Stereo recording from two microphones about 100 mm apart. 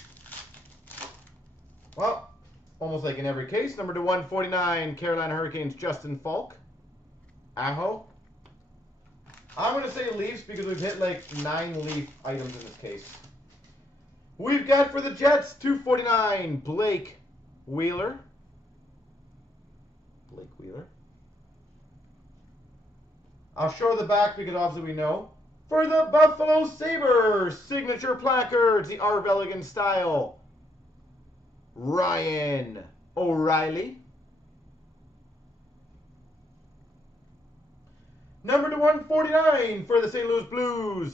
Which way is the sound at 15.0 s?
40° left (ahead or behind).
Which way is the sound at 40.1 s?
35° left (ahead or behind).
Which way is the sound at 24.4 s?
35° left (ahead or behind).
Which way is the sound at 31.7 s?
35° left (ahead or behind).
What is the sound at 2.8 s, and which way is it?
Speech, 30° left (ahead or behind).